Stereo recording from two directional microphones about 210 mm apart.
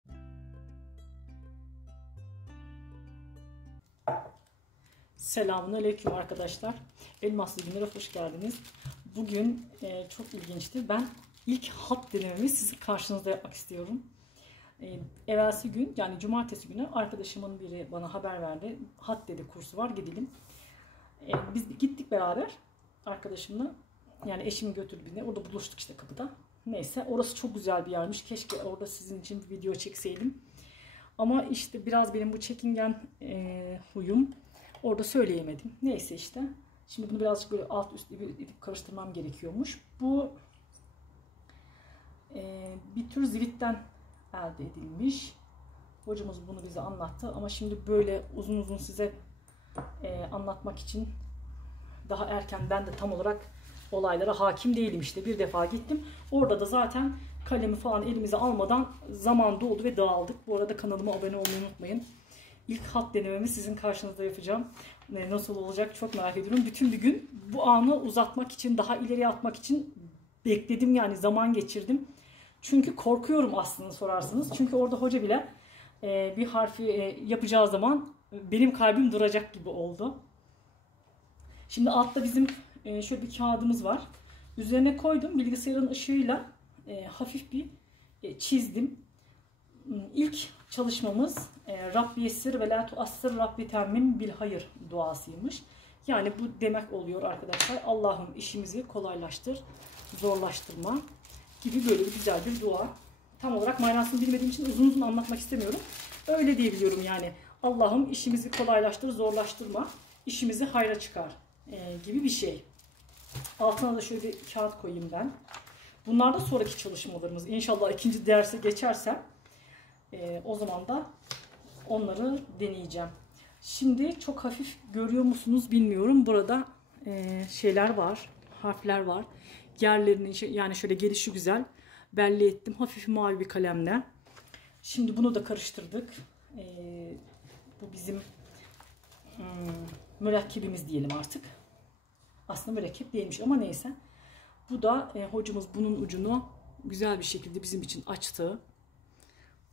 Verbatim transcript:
Selamünaleyküm arkadaşlar. Elmaslı Günler'e hoş geldiniz. Bugün e, çok ilginçti. Ben ilk hat denememi sizi karşınızda yapmak istiyorum. E, evvelsi gün, yani cumartesi günü arkadaşımın biri bana haber verdi. Hat dedi kursu var, gidelim. E, biz gittik beraber arkadaşımla. Yani eşimi götürdü beni. Orada buluştuk işte kapıda. Neyse, orası çok güzel bir yermiş. Keşke orada sizin için bir video çekseydim. Ama işte biraz benim bu çekingen e, huyum. Orada söyleyemedim. Neyse işte. Şimdi bunu birazcık böyle alt üst edip karıştırmam gerekiyormuş. Bu e, bir tür zivitten elde edilmiş. Hocamız bunu bize anlattı. Ama şimdi böyle uzun uzun size e, anlatmak için daha erken, ben de tam olarak olaylara hakim değilim işte. Bir defa gittim. Orada da zaten kalemi falan elimize almadan zaman doldu ve dağıldık. Bu arada kanalıma abone olmayı unutmayın. İlk hat denememi sizin karşınızda yapacağım. Nasıl olacak çok merak ediyorum. Bütün bir gün bu anı uzatmak için, daha ileriye atmak için bekledim, yani zaman geçirdim. Çünkü korkuyorum aslında sorarsanız. Çünkü orada hoca bile e, bir harfi e, yapacağı zaman benim kalbim duracak gibi oldu. Şimdi altta bizim e, şöyle bir kağıdımız var. Üzerine koydum. Bilgisayarın ışığıyla e, hafif bir e, çizdim. İlk çalışmamız e, Rabbi yessir ve la tuassir Rabbi temmim bil hayır duasıymış. Yani bu demek oluyor arkadaşlar. Allah'ım işimizi kolaylaştır, zorlaştırma gibi böyle bir güzel bir dua. Tam olarak manasını bilmediğim için uzun uzun anlatmak istemiyorum. Öyle diyebiliyorum yani. Allah'ım işimizi kolaylaştır, zorlaştırma, işimizi hayra çıkar e, gibi bir şey. Altına da şöyle bir kağıt koyayım ben. Bunlar da sonraki çalışmalarımız. İnşallah ikinci derse geçersem Ee, o zaman da onları deneyeceğim. Şimdi çok hafif görüyor musunuz bilmiyorum. Burada e, şeyler var, harfler var. Yerlerini yani şöyle gelişi güzel belli ettim. Hafif mavi bir kalemle. Şimdi bunu da karıştırdık. Ee, bu bizim hmm, mürekkebimiz diyelim artık. Aslında mürekkep değilmiş ama neyse. Bu da e, hocamız bunun ucunu güzel bir şekilde bizim için açtı.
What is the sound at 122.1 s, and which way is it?
Speech, 30° left (ahead or behind).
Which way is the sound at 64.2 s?
30° left (ahead or behind).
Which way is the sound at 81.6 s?
30° left (ahead or behind).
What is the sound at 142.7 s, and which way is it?
Speech, 30° left (ahead or behind).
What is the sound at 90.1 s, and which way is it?
A woman's voice, 25° left (ahead or behind).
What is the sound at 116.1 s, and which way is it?
Speech, 30° left (ahead or behind).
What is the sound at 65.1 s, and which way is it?
Speech, 30° left (ahead or behind).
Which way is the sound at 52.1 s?
25° left (ahead or behind).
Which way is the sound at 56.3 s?
35° left (ahead or behind).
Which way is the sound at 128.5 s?
50° left (ahead or behind).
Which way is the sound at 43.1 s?
20° left (ahead or behind).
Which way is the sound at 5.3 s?
35° left (ahead or behind).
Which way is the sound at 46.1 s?
20° left (ahead or behind).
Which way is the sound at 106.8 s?
45° left (ahead or behind).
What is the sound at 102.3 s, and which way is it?
Speech, 35° left (ahead or behind).